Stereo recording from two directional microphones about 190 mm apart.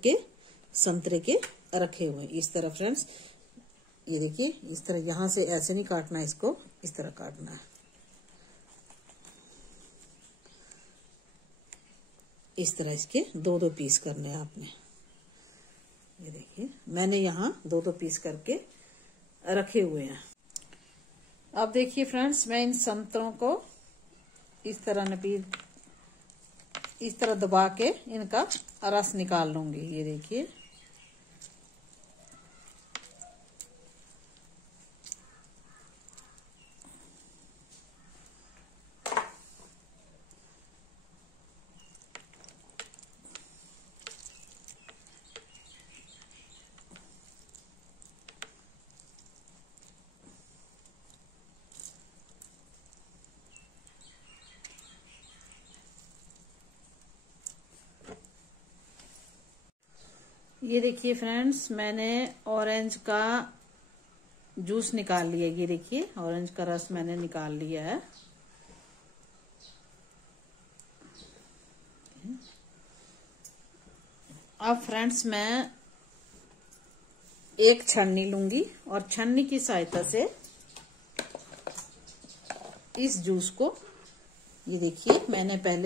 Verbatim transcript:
के संतरे के रखे हुए इस तरह फ्रेंड्स। ये देखिए इस तरह, यहां से ऐसे नहीं काटना, इसको इस तरह काटना है। इस तरह इसके दो दो पीस करने हैं आपने। ये देखिए मैंने यहाँ दो दो पीस करके रखे हुए हैं। अब देखिए फ्रेंड्स, मैं इन संतरों को इस तरह नपीद इस तरह दबा के इनका रस निकाल लूंगी। ये देखिए ये देखिए फ्रेंड्स, मैंने ऑरेंज का जूस निकाल लिया। ये देखिए ऑरेंज का रस मैंने निकाल लिया है। अब फ्रेंड्स मैं एक छन्नी लूंगी और छन्नी की सहायता से इस जूस को, ये देखिए मैंने पहले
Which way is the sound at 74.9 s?
Centre (ahead or behind).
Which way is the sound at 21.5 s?
10° right (ahead or behind).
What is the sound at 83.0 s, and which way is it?
Speech, 15° right (ahead or behind).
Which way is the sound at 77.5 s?
20° right (ahead or behind).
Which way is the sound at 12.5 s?
25° right (ahead or behind).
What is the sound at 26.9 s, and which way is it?
Speech, 10° right (ahead or behind).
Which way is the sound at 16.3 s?
10° right (ahead or behind).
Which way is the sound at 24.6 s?
10° right (ahead or behind).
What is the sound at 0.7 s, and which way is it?
A woman's voice, 30° right (ahead or behind).